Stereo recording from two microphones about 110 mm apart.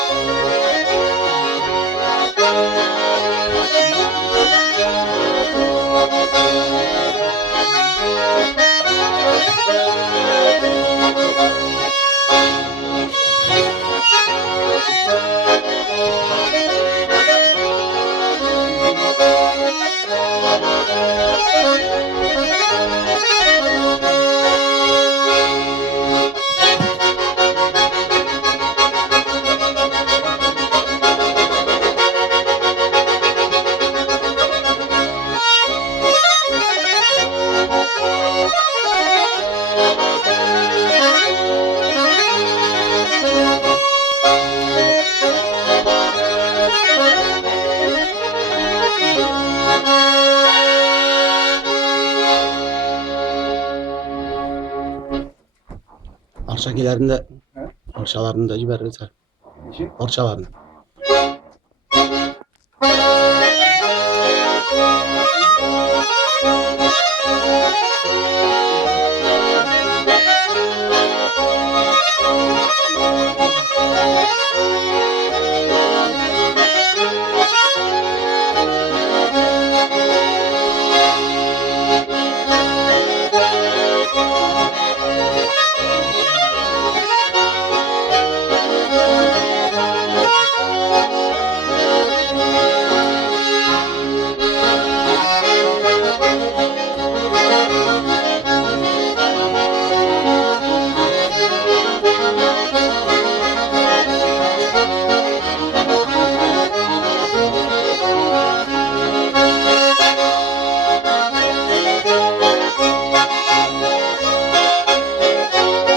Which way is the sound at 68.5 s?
40° left (ahead or behind).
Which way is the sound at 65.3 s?
50° left (ahead or behind).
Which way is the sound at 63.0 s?
35° left (ahead or behind).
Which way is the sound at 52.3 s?
30° left (ahead or behind).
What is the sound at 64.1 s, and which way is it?
Accordion, 50° left (ahead or behind).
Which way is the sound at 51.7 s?
30° left (ahead or behind).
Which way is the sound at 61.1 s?
30° left (ahead or behind).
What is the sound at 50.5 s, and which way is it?
Music, 45° left (ahead or behind).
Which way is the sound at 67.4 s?
50° left (ahead or behind).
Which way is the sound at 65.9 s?
35° left (ahead or behind).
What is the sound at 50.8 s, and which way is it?
Music, 20° left (ahead or behind).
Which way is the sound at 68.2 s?
30° left (ahead or behind).